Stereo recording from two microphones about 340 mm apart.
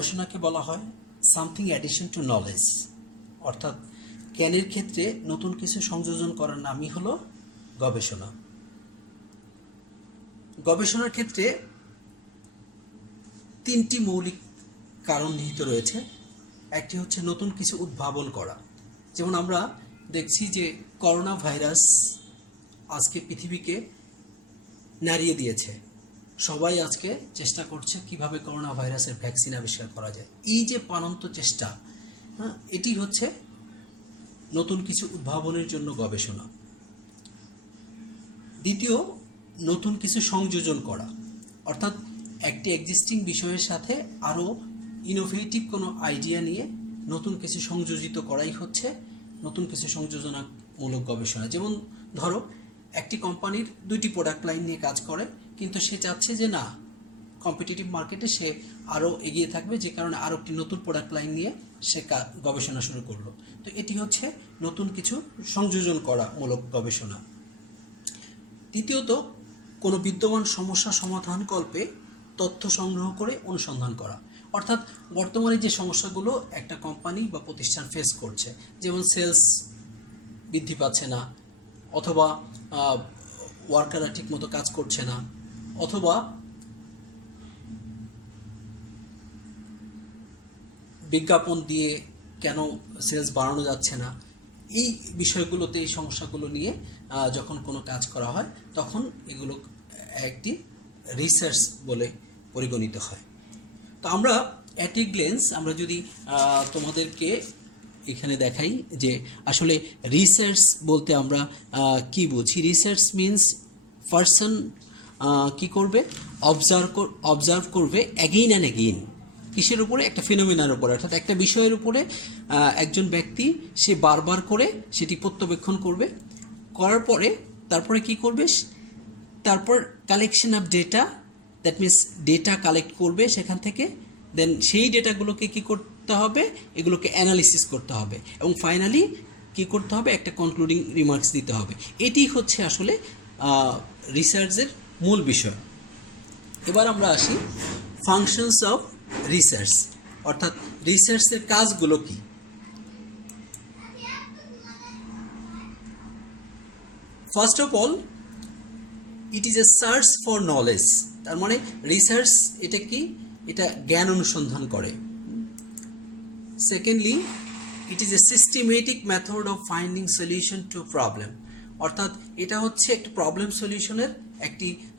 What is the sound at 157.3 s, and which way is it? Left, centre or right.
A woman's voice, centre.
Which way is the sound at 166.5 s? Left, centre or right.
Centre.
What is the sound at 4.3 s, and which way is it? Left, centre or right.
Speech, centre.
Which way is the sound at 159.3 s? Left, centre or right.
Centre.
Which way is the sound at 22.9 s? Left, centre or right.
Centre.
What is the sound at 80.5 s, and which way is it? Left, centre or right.
Speech, centre.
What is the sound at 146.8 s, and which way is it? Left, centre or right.
A man's voice, centre.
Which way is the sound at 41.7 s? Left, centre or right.
Centre.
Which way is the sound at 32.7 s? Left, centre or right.
Centre.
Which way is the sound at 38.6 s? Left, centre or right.
Centre.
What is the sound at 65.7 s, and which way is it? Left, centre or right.
Speech, centre.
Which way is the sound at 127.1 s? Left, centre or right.
Centre.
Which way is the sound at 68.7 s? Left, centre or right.
Centre.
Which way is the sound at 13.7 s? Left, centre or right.
Centre.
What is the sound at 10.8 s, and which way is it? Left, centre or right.
Speech, centre.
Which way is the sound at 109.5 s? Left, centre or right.
Centre.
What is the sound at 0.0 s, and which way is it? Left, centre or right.
Speech, centre.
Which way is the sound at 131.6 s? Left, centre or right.
Centre.